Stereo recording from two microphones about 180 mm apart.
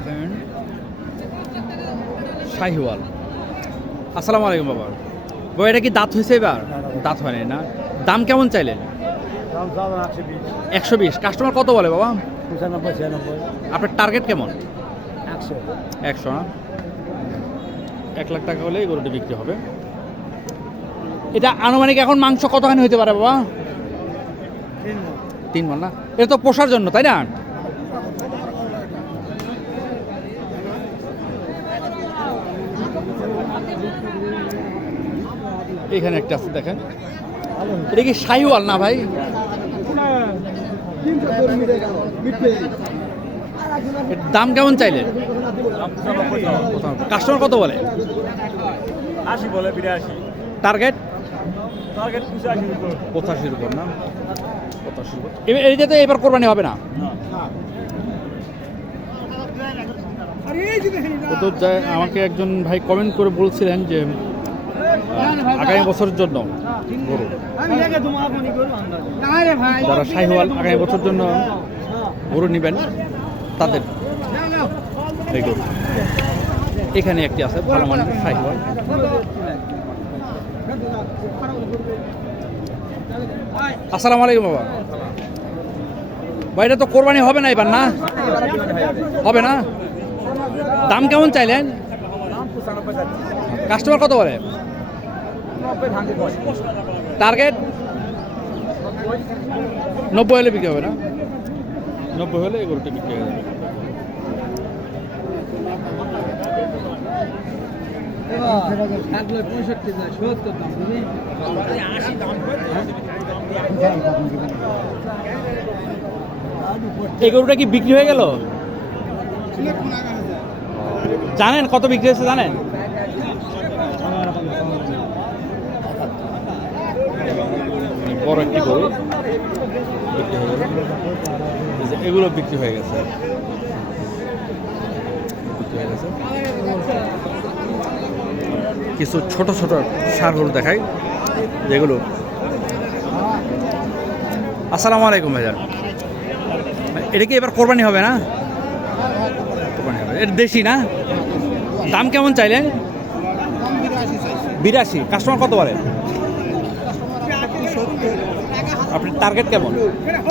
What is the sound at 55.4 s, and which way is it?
Speech, 5° right (ahead or behind).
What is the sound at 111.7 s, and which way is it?
Speech, 50° left (ahead or behind).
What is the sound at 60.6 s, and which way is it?
Speech, 55° right (ahead or behind).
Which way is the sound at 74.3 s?
60° right (ahead or behind).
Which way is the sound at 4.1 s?
Centre (ahead or behind).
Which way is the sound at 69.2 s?
55° right (ahead or behind).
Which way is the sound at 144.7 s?
20° right (ahead or behind).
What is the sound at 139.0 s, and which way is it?
A man's voice, 10° right (ahead or behind).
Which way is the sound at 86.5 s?
5° left (ahead or behind).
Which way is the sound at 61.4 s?
5° right (ahead or behind).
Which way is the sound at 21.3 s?
Centre (ahead or behind).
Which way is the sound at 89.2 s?
5° left (ahead or behind).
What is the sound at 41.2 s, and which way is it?
Speech, 65° right (ahead or behind).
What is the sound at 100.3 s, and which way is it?
Speech, 5° left (ahead or behind).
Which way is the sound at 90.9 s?
Centre (ahead or behind).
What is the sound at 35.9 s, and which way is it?
Speech, 5° left (ahead or behind).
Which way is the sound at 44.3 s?
Centre (ahead or behind).